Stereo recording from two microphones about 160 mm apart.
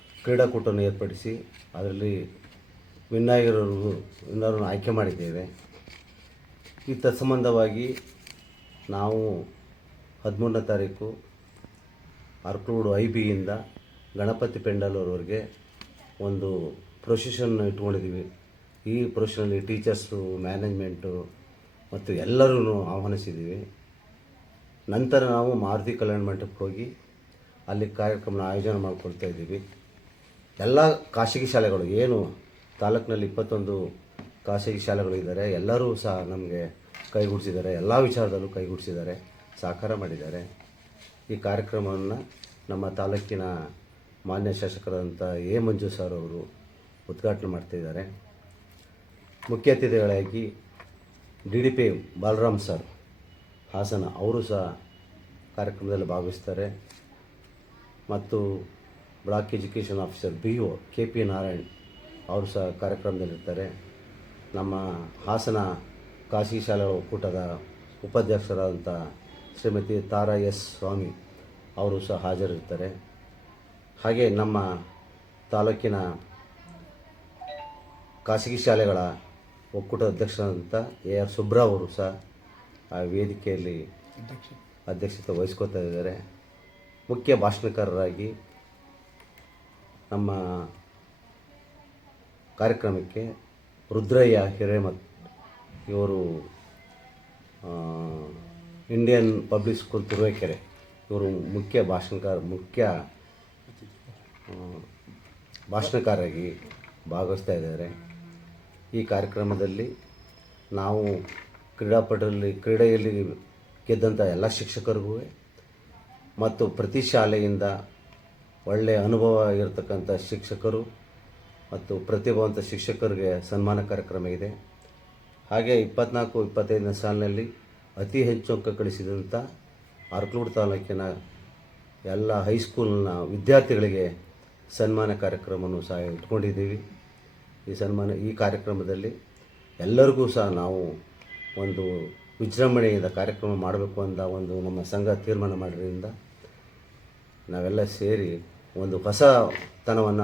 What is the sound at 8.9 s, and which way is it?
Speech, 15° left (ahead or behind).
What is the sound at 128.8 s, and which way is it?
Speech, 20° left (ahead or behind).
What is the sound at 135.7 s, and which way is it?
Speech, 15° left (ahead or behind).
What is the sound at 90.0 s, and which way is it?
Speech, 15° left (ahead or behind).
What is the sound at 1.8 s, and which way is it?
Speech, 10° right (ahead or behind).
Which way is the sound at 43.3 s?
10° left (ahead or behind).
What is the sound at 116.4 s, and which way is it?
Speech, 20° left (ahead or behind).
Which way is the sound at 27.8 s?
10° left (ahead or behind).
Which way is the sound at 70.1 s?
15° left (ahead or behind).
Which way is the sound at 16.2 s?
15° left (ahead or behind).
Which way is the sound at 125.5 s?
Centre (ahead or behind).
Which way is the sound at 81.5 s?
20° left (ahead or behind).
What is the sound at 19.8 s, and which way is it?
Speech, 15° left (ahead or behind).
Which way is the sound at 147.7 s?
15° left (ahead or behind).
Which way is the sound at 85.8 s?
5° left (ahead or behind).